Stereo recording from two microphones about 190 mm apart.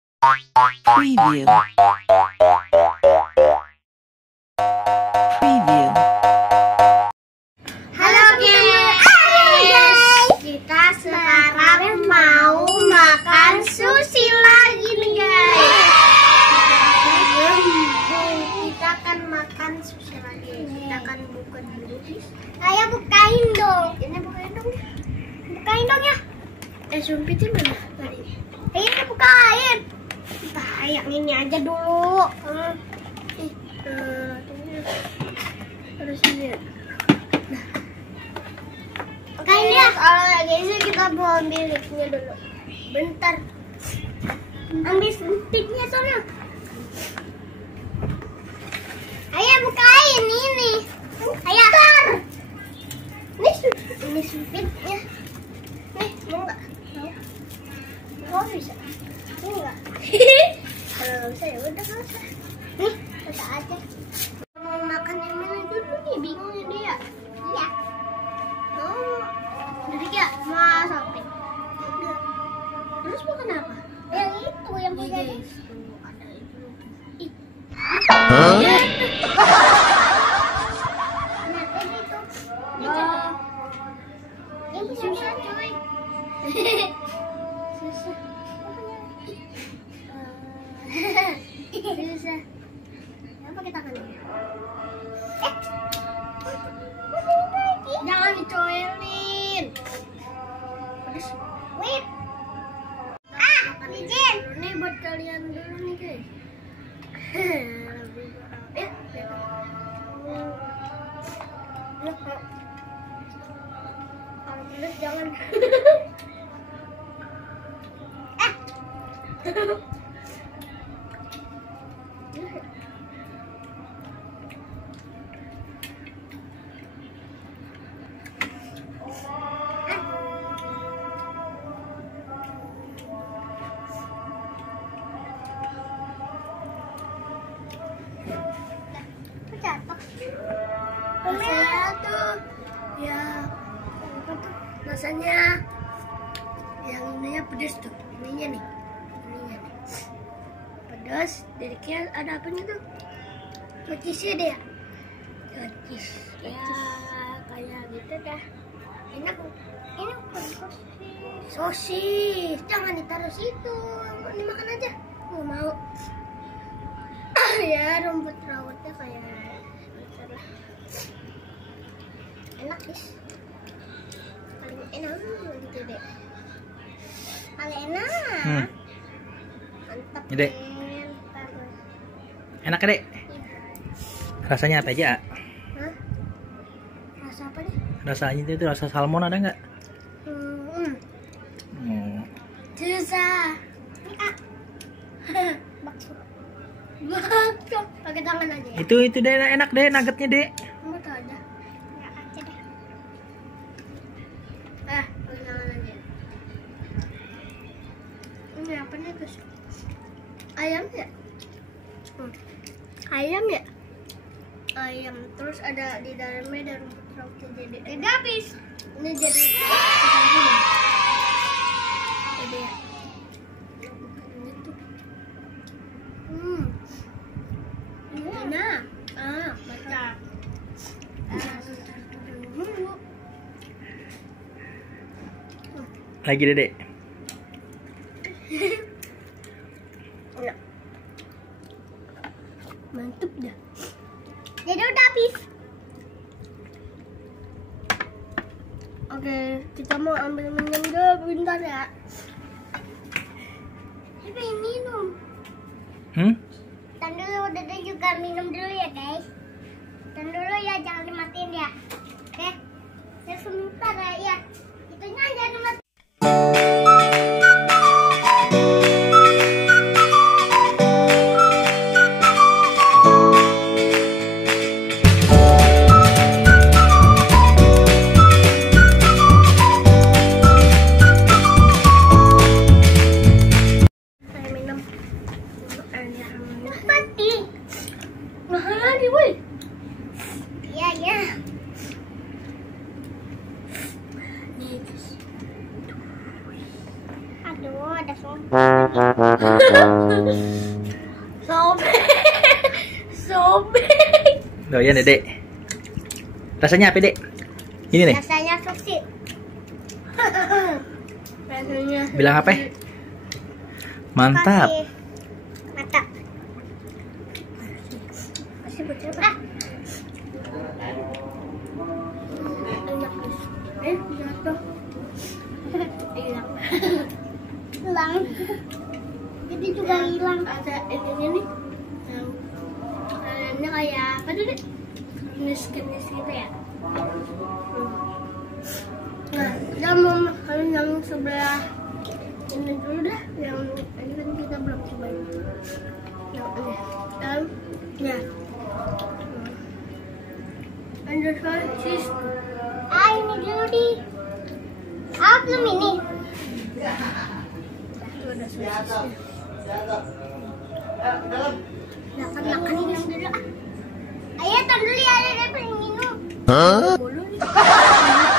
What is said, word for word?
Preview. Preview. Halo guys, kita sekarang mau makan sushi lagi nih guys. Kita akan makan sushi lagi. Kita akan buka dulu. Ayo bukain dong. Ini bukain dong. Bukain dong ya. Eh sumpitin mana tadi? Ini bukain. Nah, yang ini aja dulu. Hmm. Ih, uh, harus ini. Nah. Bukain ya. Kalau lagi kita mau ambil sticknya dulu. Bentar. Ambil sticknya sana. Ayo bukain ini. Ayo. Bentar. Ini ini sumpitnya. Nih, mau nggak? Mau. Mau bisa? Enggak. Kalau nggak bisa ya udah nggak usah. Nih, kita aja. Mau makan yang mana dulu nih? Bingung ya dia. Iya. Oh, jadi ya mau sampai. Terus makan apa? Yang itu yang punya guys. Tuh ada itu. Ih. Hah? Nah, tadi itu. Oh. Ini susah coy. Susah. Susah. Apa kita kan? Eh. Jangan dicoelin. Terus, wait. Ah, izin. Ini buat kalian dulu nih guys. Ya, kalau pedes jangan. Eh. Rasanya tuh ya apa tuh rasanya yang ininya pedas tuh ininya nih ininya nih pedas dediknya ada apanya tuh socisnya deh ya socis ya kayak gitu dah enak ini bukan sosis sosis jangan ditaruh situ dimakan aja nggak mau ya rumput rawatnya kayak enak guys paling enak gitu deh paling enak hmm. Mantap dek enak dek ya. Rasanya apa aja? Hah? Rasa apa deh? Rasanya itu rasa salmon ada nggak? Thứ ra pakai tangan aja ya? Itu itu deh enak deh nuggetnya deh. Kamu tahu aja. Ya aja deh. Eh, pakai tangan aja. Ini apa nih guys? Ayam ya? Hmm. Ayam ya? Ayam. Terus ada di dalamnya ada rumput lautnya jadi. Ini habis. Ini jadi. Jadi ya. Hmm. Enak. Ah, mantap. Lagi Dedek. Enak. Mantap dah. Jadi udah habis. Oke, kita mau ambil minum dulu bentar ya. Saya pengen minum. Hmm? Tan dulu, Dede juga minum dulu ya guys. Tan dulu ya, jangan dimatiin ya. Oke, saya sebentar ya. Itunya jangan dimatiin. Aduh, ada sobek. Sobek. Sobek. Doyan Dedek. Rasanya apa, Dek? Ini nih. Rasanya sosis. Rasanya. Bilang apa? Mantap. Mantap. Masih bocor, Pak. Enak, guys. Eh, jatuh. Hilang. Hilang. Jadi juga hilang. Ada ininya nih. Yang kayaknya kayak apa tuh deh? Kinis-kinis gitu ya. Nah, kita mau makan yang sebelah ini dulu dah. Yang ini kan kita belum cobain. Yang ini. Dan ya. Ada sosis. Ah, ini dulu di. Ah, belum ini. Itu ada sosisnya. Makan-makan minum dulu ah. Ayo, tar dulu ya, Dede pengen minum. Hah?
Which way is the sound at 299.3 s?
15° left (ahead or behind).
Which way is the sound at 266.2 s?
Centre (ahead or behind).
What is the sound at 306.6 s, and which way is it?
Speech, 5° left (ahead or behind).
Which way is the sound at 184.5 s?
15° left (ahead or behind).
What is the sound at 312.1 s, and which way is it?
Speech, centre (ahead or behind).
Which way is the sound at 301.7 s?
20° left (ahead or behind).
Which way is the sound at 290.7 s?
Centre (ahead or behind).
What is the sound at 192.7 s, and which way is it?
Speech, 20° left (ahead or behind).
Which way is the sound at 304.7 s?
10° left (ahead or behind).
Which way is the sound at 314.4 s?
5° left (ahead or behind).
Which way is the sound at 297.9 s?
Centre (ahead or behind).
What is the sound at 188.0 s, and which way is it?
Speech, 5° left (ahead or behind).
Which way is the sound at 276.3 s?
Centre (ahead or behind).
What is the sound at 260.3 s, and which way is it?
Speech, centre (ahead or behind).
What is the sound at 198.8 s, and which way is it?
Speech, 10° left (ahead or behind).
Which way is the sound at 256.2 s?
5° left (ahead or behind).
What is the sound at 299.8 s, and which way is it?
Speech, centre (ahead or behind).